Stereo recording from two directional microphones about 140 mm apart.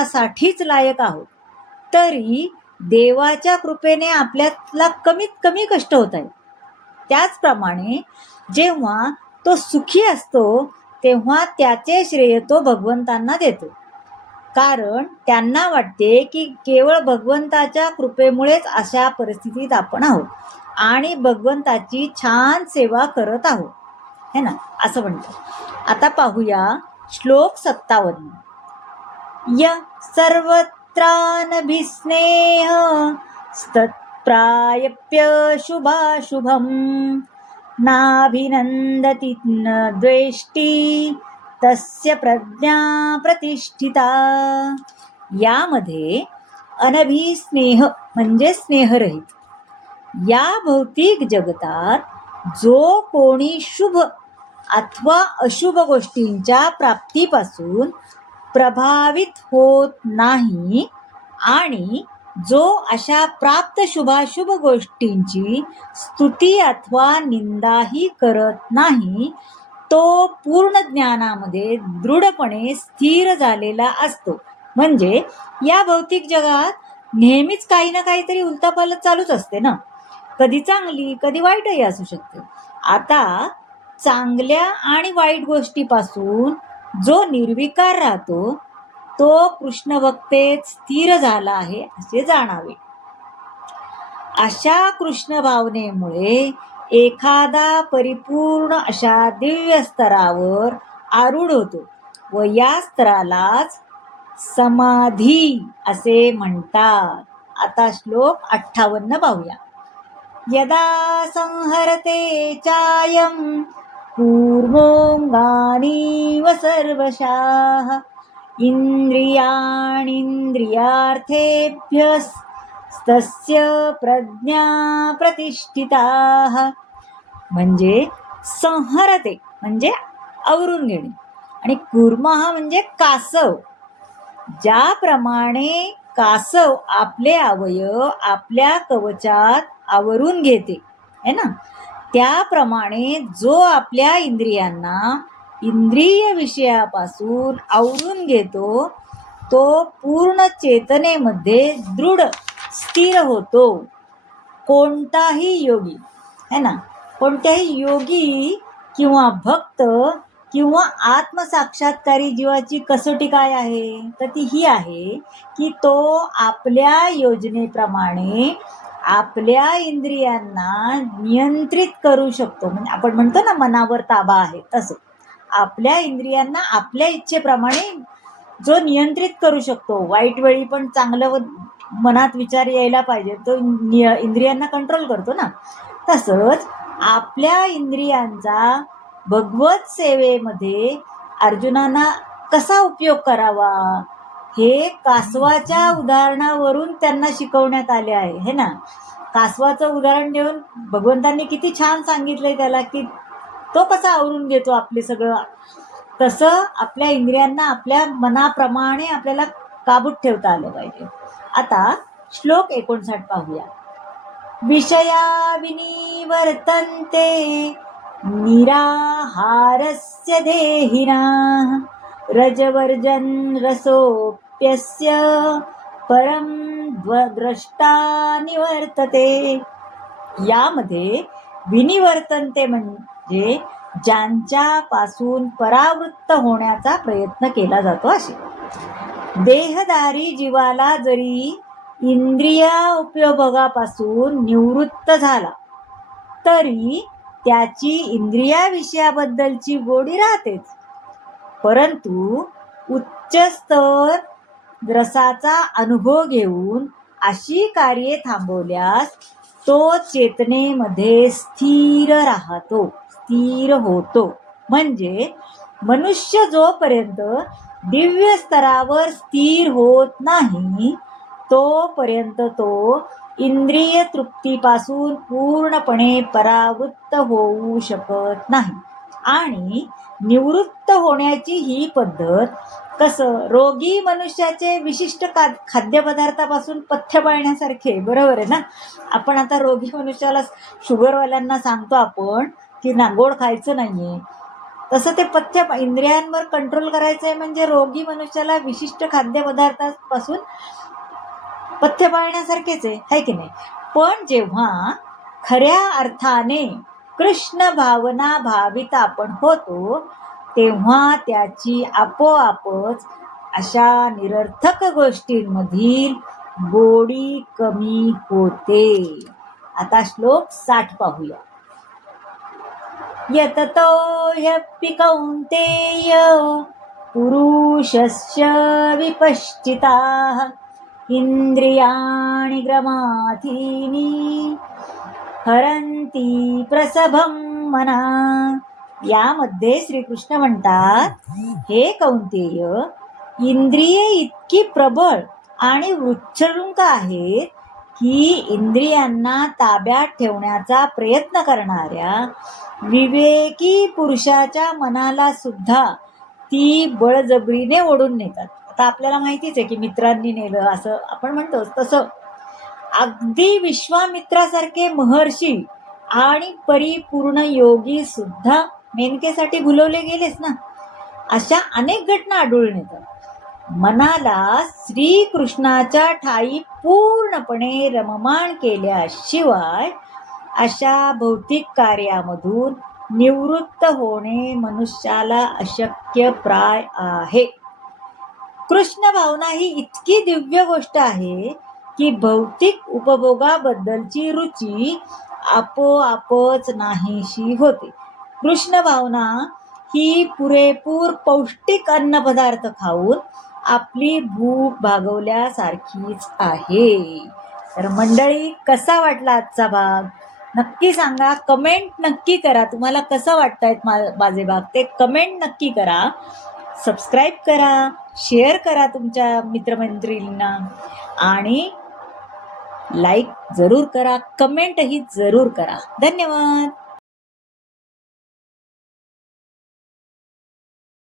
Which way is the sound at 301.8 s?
30° left (ahead or behind).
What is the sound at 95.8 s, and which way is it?
Speech, 40° left (ahead or behind).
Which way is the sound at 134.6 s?
40° left (ahead or behind).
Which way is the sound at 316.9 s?
30° left (ahead or behind).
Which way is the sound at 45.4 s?
40° left (ahead or behind).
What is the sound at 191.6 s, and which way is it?
A woman's voice, 30° left (ahead or behind).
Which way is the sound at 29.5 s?
30° left (ahead or behind).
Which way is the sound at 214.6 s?
30° left (ahead or behind).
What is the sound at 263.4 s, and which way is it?
A woman's voice, 30° left (ahead or behind).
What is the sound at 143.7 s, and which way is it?
A woman's voice, 40° left (ahead or behind).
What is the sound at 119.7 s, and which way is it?
A woman's voice, 35° left (ahead or behind).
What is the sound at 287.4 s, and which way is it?
A woman's voice, 35° left (ahead or behind).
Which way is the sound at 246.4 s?
30° left (ahead or behind).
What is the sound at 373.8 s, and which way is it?
A woman's voice, 35° left (ahead or behind).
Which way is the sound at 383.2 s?
35° left (ahead or behind).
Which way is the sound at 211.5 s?
30° left (ahead or behind).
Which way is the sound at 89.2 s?
40° left (ahead or behind).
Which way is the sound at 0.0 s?
30° left (ahead or behind).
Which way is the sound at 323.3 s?
35° left (ahead or behind).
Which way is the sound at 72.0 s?
35° left (ahead or behind).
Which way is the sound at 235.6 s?
30° left (ahead or behind).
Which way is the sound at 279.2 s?
30° left (ahead or behind).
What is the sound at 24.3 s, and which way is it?
A woman's voice, 40° left (ahead or behind).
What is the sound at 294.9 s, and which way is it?
A woman's voice, 35° left (ahead or behind).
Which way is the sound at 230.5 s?
35° left (ahead or behind).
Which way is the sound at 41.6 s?
30° left (ahead or behind).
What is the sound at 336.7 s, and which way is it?
Mantra, 30° left (ahead or behind).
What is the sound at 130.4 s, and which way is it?
A woman's voice, 40° left (ahead or behind).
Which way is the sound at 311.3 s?
30° left (ahead or behind).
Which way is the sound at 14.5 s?
35° left (ahead or behind).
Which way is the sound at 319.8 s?
35° left (ahead or behind).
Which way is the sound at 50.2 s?
35° left (ahead or behind).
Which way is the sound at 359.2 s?
35° left (ahead or behind).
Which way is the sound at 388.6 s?
35° left (ahead or behind).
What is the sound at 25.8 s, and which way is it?
Female singing, 35° left (ahead or behind).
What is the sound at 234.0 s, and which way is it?
Female singing, 30° left (ahead or behind).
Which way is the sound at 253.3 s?
30° left (ahead or behind).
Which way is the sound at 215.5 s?
30° left (ahead or behind).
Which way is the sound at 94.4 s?
40° left (ahead or behind).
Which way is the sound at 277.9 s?
25° left (ahead or behind).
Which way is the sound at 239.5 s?
30° left (ahead or behind).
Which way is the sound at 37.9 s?
30° left (ahead or behind).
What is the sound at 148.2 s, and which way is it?
A woman's voice, 40° left (ahead or behind).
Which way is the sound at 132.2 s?
40° left (ahead or behind).